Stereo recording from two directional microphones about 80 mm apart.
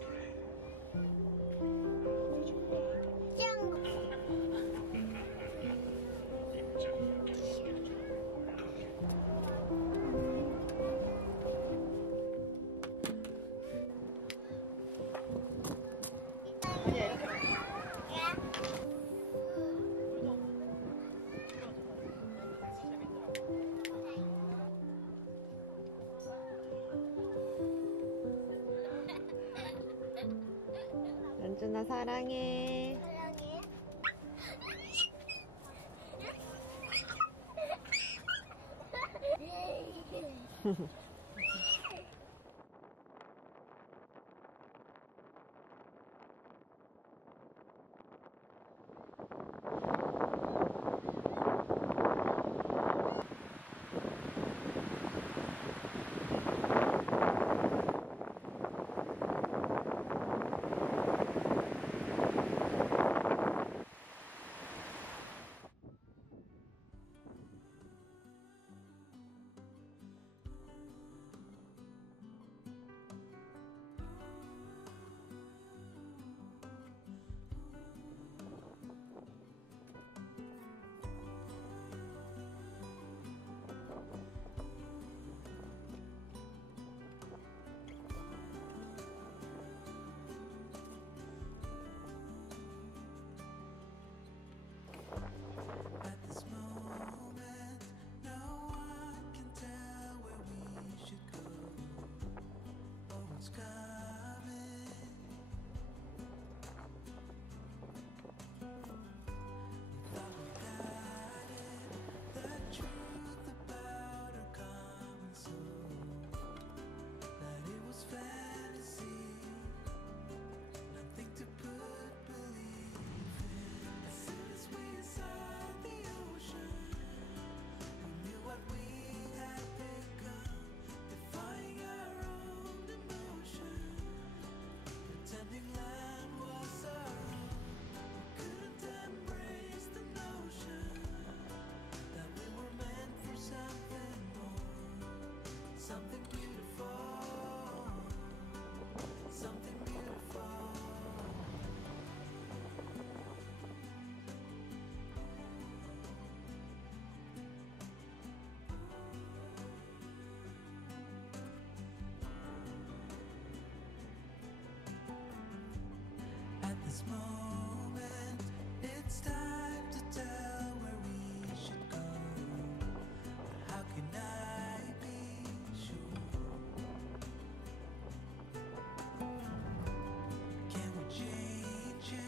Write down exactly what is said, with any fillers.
연준아 사랑해. 사랑해. This moment, it's time to tell where we should go. But how can I be sure? Can we change it?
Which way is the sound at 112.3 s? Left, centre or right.
Centre.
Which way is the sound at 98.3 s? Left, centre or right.
Centre.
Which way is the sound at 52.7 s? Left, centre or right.
Centre.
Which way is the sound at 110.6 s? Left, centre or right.
Centre.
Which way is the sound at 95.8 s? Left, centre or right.
Centre.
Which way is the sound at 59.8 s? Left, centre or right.
Centre.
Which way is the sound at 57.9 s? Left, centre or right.
Centre.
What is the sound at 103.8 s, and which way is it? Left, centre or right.
Music, centre.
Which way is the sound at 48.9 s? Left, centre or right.
Centre.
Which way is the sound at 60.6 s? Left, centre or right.
Centre.